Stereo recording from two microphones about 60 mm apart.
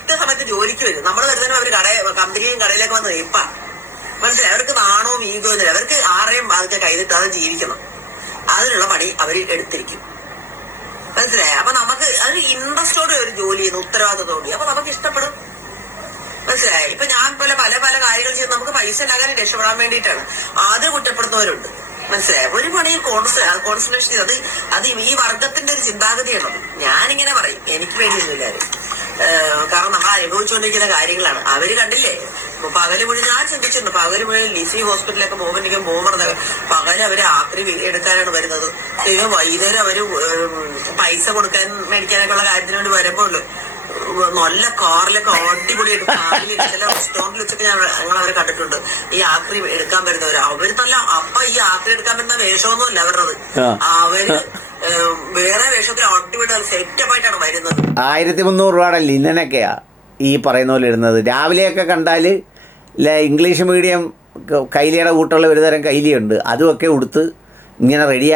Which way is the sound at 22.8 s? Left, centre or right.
Right.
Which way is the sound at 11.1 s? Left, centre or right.
Right.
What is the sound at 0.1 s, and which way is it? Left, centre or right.
A woman's voice, right.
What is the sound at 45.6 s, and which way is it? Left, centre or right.
Speech, right.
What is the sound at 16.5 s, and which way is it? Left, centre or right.
A woman's voice, right.